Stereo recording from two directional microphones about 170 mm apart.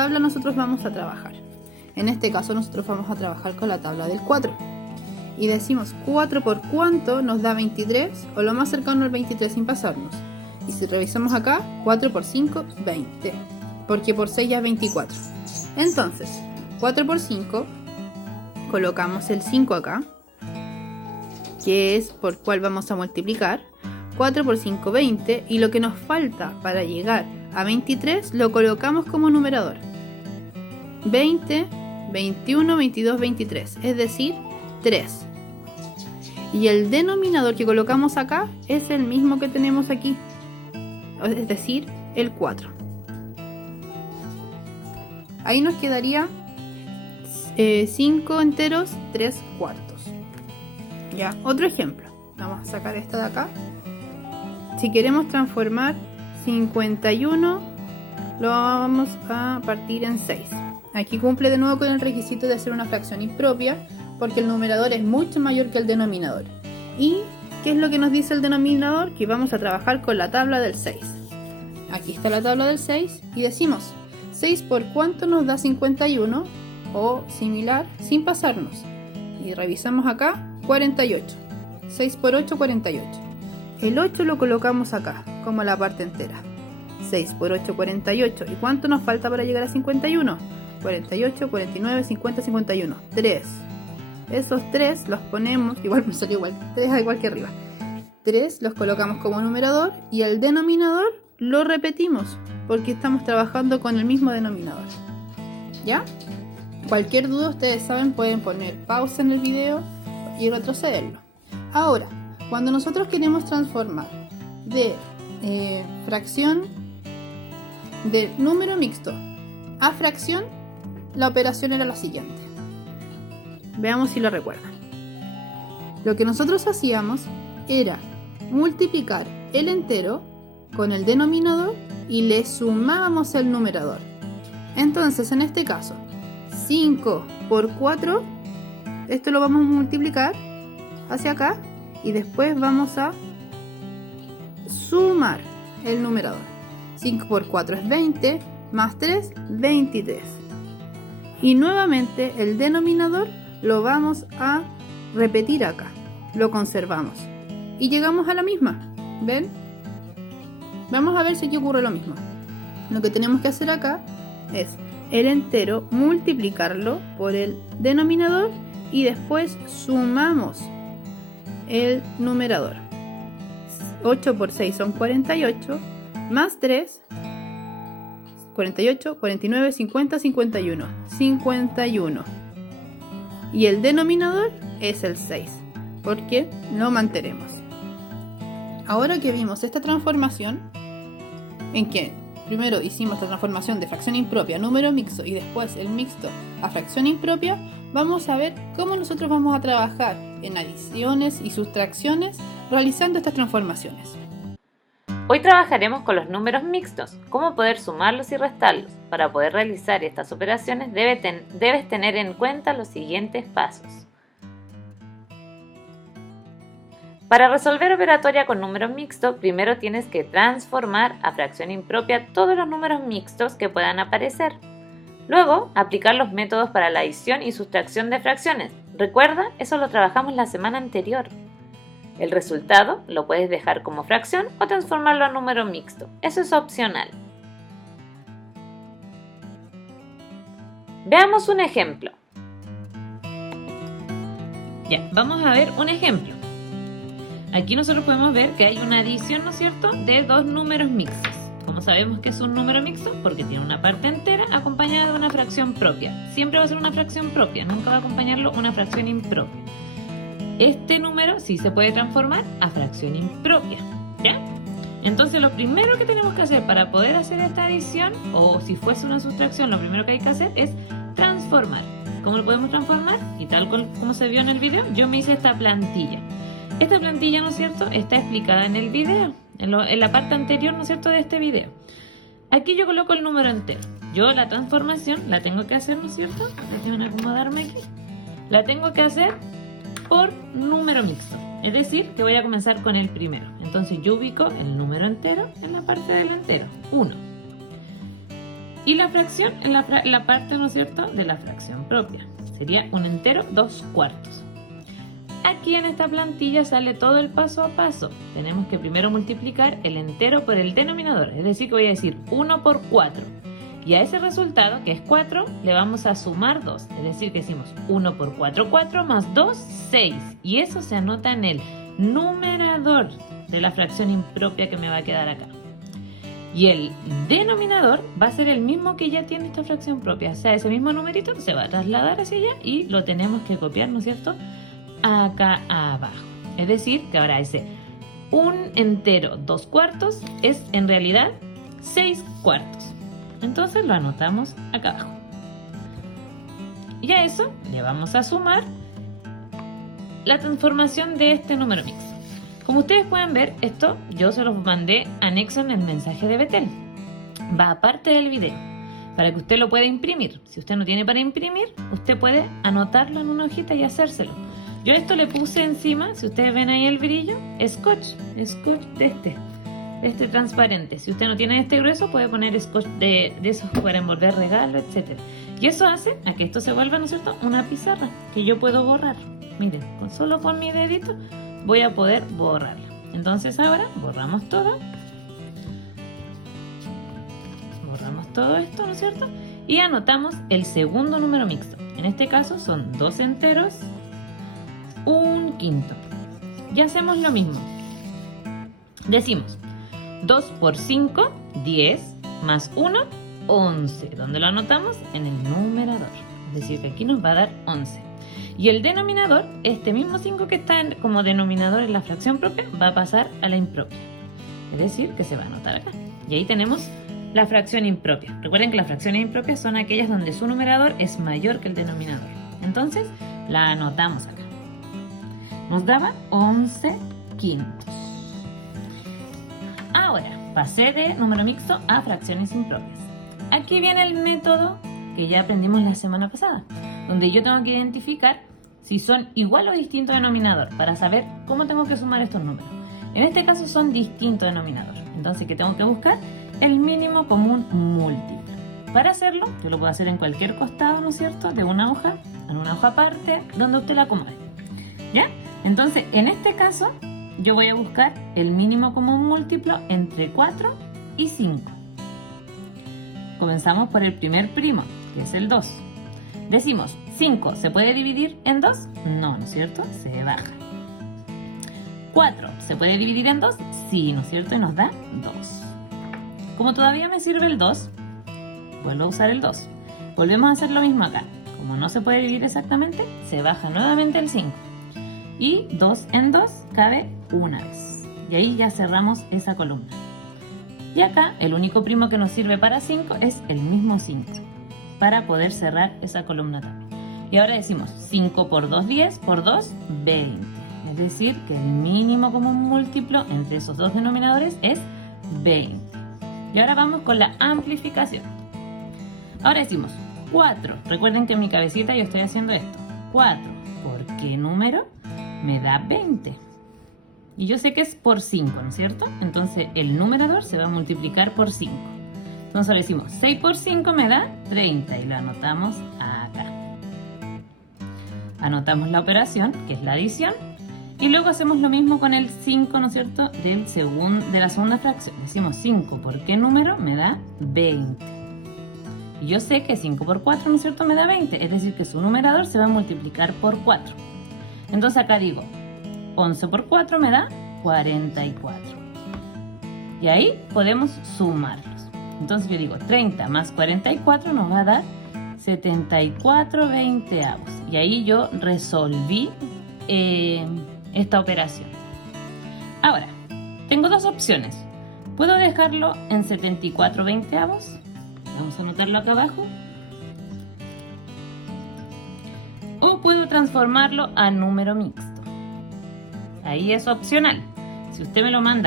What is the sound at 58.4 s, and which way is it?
Music, 10° right (ahead or behind).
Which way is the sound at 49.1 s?
10° right (ahead or behind).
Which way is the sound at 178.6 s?
5° right (ahead or behind).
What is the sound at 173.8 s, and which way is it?
Speech, 10° right (ahead or behind).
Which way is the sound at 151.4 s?
10° right (ahead or behind).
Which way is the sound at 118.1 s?
25° right (ahead or behind).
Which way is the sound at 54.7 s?
10° right (ahead or behind).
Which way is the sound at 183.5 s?
10° right (ahead or behind).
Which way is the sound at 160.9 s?
25° right (ahead or behind).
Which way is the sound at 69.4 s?
10° right (ahead or behind).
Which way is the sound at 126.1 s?
20° right (ahead or behind).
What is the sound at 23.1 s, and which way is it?
Speech, 5° right (ahead or behind).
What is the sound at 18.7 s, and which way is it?
Speech, centre (ahead or behind).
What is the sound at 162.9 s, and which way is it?
Speech, 20° right (ahead or behind).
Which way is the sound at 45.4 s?
20° right (ahead or behind).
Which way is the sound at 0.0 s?
20° right (ahead or behind).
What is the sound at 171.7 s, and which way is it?
Speech, 10° right (ahead or behind).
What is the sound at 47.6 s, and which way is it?
Speech, centre (ahead or behind).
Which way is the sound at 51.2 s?
10° right (ahead or behind).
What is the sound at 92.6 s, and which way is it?
Speech, 15° right (ahead or behind).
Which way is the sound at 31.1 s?
5° right (ahead or behind).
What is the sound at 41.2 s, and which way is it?
Speech, 10° right (ahead or behind).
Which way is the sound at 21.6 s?
10° right (ahead or behind).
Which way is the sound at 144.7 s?
10° right (ahead or behind).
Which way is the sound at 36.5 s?
5° right (ahead or behind).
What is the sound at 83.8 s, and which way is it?
Speech, 15° right (ahead or behind).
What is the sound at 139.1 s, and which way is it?
Speech, 15° right (ahead or behind).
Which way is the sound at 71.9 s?
30° right (ahead or behind).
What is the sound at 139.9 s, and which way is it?
Speech, 15° right (ahead or behind).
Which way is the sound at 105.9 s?
20° right (ahead or behind).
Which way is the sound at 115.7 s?
25° right (ahead or behind).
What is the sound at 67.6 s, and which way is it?
A woman's voice, 15° right (ahead or behind).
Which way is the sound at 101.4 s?
5° right (ahead or behind).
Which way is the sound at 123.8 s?
10° right (ahead or behind).